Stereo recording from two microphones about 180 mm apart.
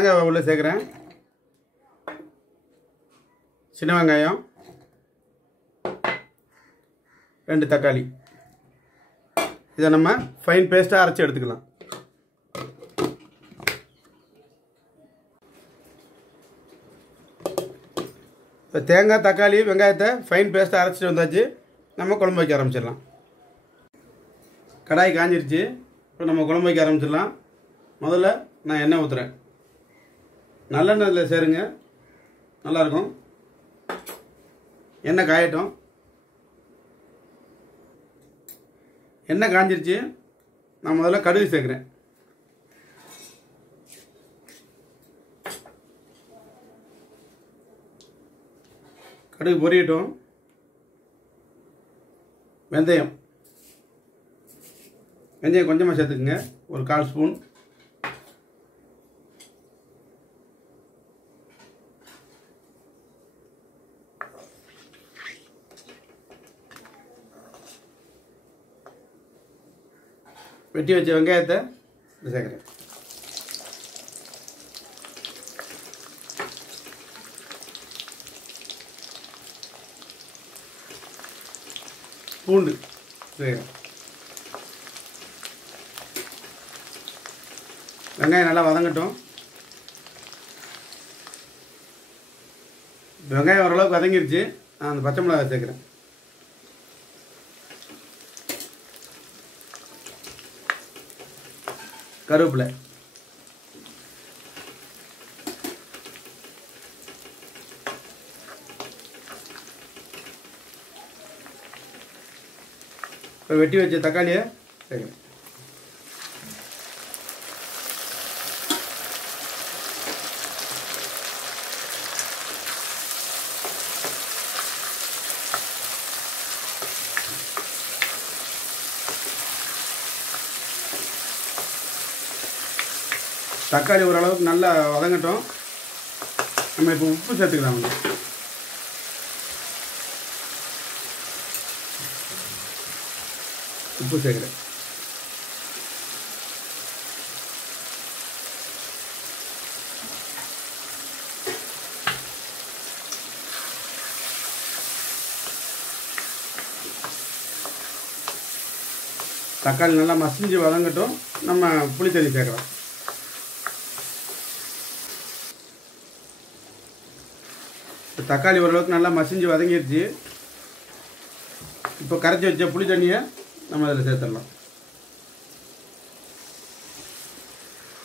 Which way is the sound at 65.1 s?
5° right (ahead or behind).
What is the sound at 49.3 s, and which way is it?
Speech, centre (ahead or behind).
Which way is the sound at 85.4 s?
5° right (ahead or behind).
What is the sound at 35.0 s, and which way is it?
Speech, centre (ahead or behind).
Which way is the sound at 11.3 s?
20° right (ahead or behind).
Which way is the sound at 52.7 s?
Centre (ahead or behind).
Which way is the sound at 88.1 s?
Centre (ahead or behind).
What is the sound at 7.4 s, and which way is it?
Speech, 5° left (ahead or behind).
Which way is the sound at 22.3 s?
Centre (ahead or behind).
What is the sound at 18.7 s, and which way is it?
A man's voice, centre (ahead or behind).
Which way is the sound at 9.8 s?
Centre (ahead or behind).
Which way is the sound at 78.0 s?
Centre (ahead or behind).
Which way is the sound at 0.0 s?
5° left (ahead or behind).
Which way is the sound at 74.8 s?
5° right (ahead or behind).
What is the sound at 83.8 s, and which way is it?
Frying, 10° right (ahead or behind).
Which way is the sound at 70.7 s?
Centre (ahead or behind).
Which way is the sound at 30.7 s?
5° left (ahead or behind).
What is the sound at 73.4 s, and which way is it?
Water tap, 5° right (ahead or behind).